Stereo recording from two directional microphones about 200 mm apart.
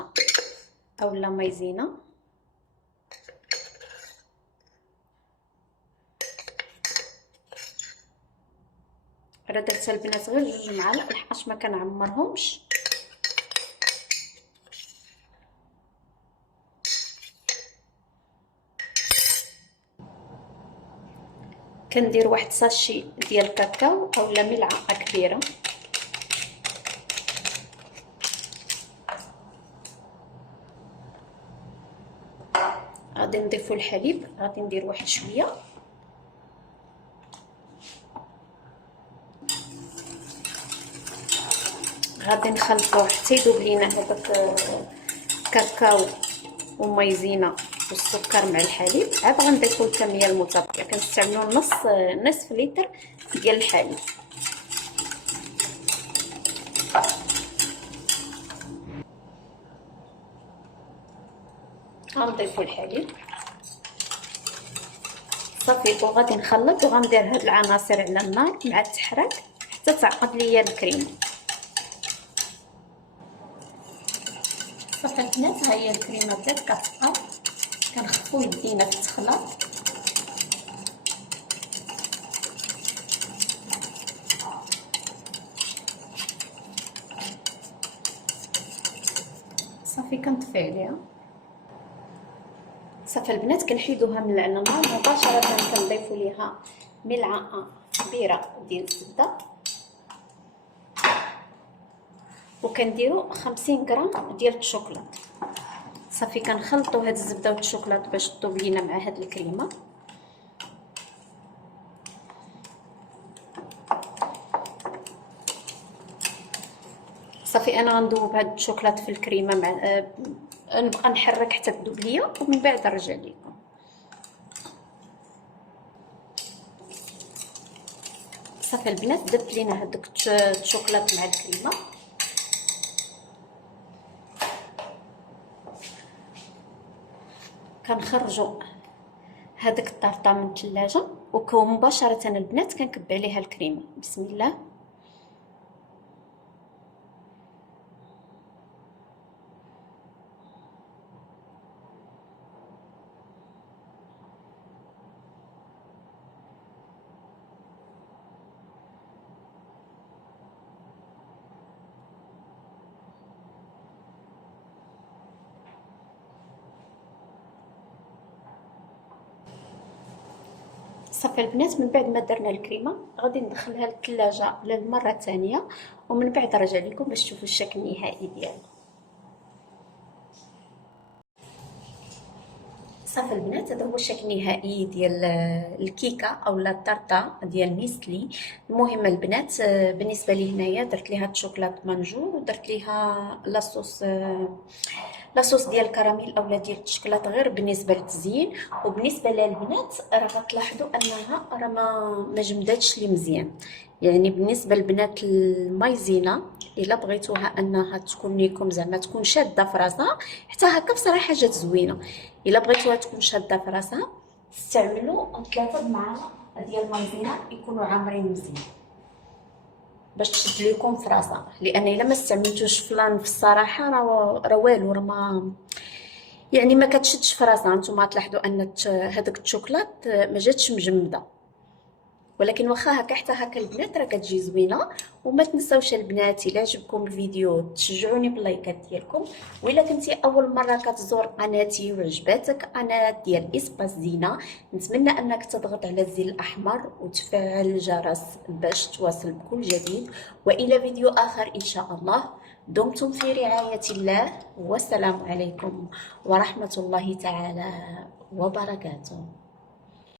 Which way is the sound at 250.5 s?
45° left (ahead or behind).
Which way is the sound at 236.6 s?
50° left (ahead or behind).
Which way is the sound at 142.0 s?
45° left (ahead or behind).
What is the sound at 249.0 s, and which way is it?
A woman's voice, 35° left (ahead or behind).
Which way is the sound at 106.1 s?
50° left (ahead or behind).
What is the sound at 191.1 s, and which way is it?
A woman's voice, 50° left (ahead or behind).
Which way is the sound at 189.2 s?
55° left (ahead or behind).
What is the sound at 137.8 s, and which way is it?
A woman's voice, 50° left (ahead or behind).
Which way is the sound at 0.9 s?
55° left (ahead or behind).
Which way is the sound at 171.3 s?
45° left (ahead or behind).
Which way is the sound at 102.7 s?
40° left (ahead or behind).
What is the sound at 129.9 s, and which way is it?
Speech, 50° left (ahead or behind).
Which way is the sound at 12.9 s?
60° left (ahead or behind).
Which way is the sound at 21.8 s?
55° left (ahead or behind).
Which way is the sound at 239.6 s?
50° left (ahead or behind).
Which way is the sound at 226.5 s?
50° left (ahead or behind).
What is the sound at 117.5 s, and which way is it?
A woman's voice, 50° left (ahead or behind).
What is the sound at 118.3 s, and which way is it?
A woman's voice, 50° left (ahead or behind).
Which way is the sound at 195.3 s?
55° left (ahead or behind).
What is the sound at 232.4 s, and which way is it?
A woman's voice, 55° left (ahead or behind).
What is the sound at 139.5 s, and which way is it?
A woman's voice, 50° left (ahead or behind).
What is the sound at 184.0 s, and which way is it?
A woman's voice, 50° left (ahead or behind).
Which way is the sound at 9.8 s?
55° left (ahead or behind).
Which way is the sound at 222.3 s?
55° left (ahead or behind).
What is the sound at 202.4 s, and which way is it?
A woman's voice, 50° left (ahead or behind).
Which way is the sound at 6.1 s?
50° left (ahead or behind).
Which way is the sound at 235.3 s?
50° left (ahead or behind).